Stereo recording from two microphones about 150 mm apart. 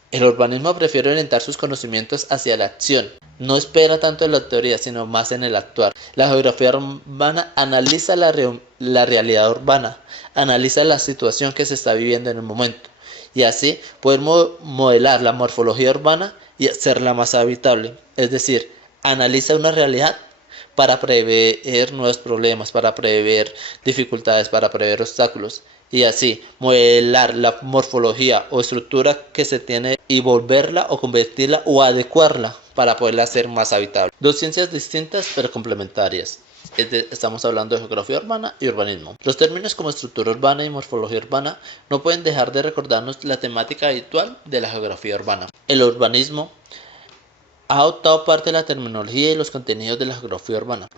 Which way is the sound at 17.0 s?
40° right (ahead or behind).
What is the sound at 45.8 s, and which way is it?
Speech, 30° right (ahead or behind).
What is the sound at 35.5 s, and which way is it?
Speech, 30° right (ahead or behind).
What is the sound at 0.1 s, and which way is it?
A man's voice, 35° right (ahead or behind).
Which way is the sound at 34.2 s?
30° right (ahead or behind).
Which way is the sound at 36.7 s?
50° right (ahead or behind).